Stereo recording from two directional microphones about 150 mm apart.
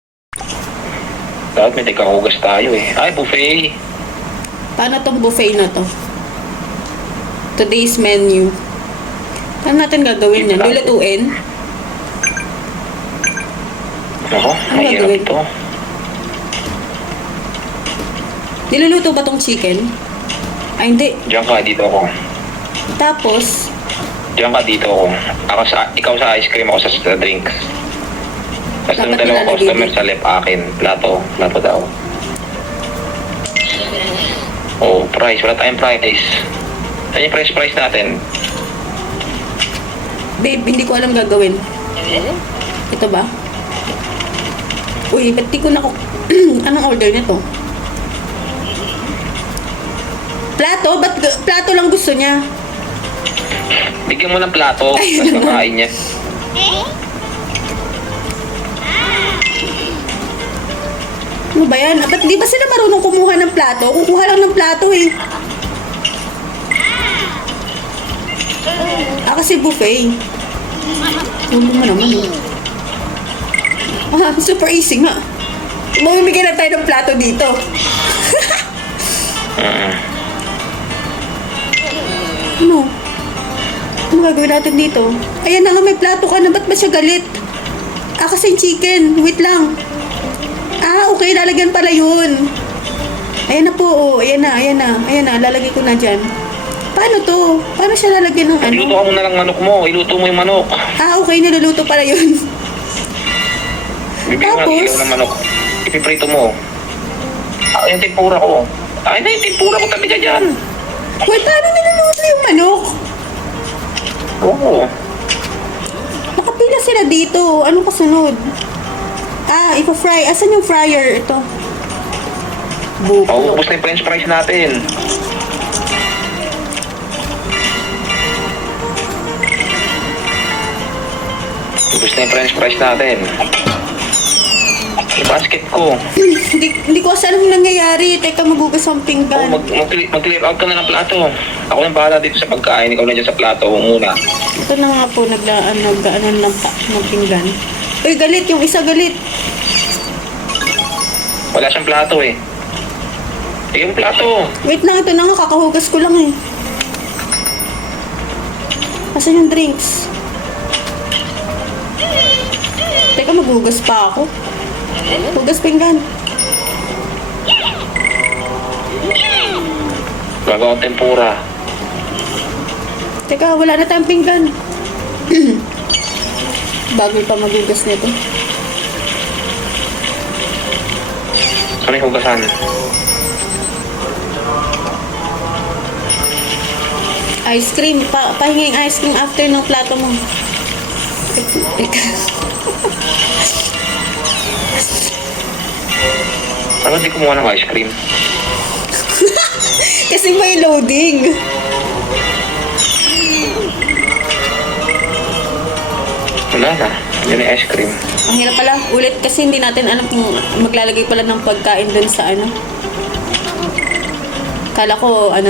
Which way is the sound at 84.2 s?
70° left (ahead or behind).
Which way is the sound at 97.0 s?
70° left (ahead or behind).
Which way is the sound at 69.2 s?
75° left (ahead or behind).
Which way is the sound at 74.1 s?
70° left (ahead or behind).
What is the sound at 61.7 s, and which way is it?
A woman's voice, 75° left (ahead or behind).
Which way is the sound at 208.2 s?
60° left (ahead or behind).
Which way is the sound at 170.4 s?
10° left (ahead or behind).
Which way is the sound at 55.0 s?
75° left (ahead or behind).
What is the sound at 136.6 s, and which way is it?
A woman's voice, 75° left (ahead or behind).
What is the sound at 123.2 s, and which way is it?
A man's voice, 10° left (ahead or behind).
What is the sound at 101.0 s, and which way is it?
A woman's voice, 70° left (ahead or behind).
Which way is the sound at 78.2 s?
80° left.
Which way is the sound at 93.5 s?
80° left.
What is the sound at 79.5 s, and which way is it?
Sheep, 10° left (ahead or behind).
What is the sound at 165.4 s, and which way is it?
A woman's voice, 70° left (ahead or behind).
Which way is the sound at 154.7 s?
65° left (ahead or behind).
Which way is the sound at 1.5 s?
10° left (ahead or behind).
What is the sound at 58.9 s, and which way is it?
Goat, 10° left (ahead or behind).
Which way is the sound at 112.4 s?
70° left (ahead or behind).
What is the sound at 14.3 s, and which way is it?
Speech, 10° left (ahead or behind).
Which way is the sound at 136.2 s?
55° left (ahead or behind).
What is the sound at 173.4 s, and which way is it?
A woman's voice, 70° left (ahead or behind).